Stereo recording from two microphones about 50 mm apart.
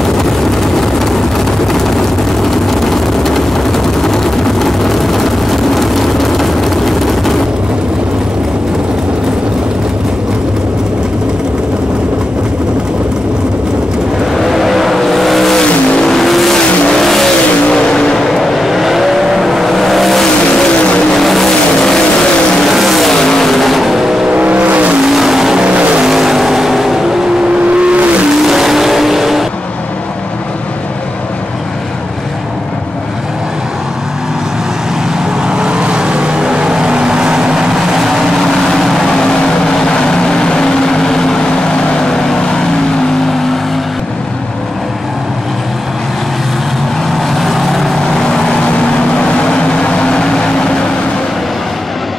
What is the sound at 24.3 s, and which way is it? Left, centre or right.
Vehicle, right.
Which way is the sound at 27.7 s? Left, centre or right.
Right.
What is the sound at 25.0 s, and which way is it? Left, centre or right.
Vehicle, centre.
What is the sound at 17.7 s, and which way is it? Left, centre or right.
Vehicle, centre.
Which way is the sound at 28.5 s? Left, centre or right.
Centre.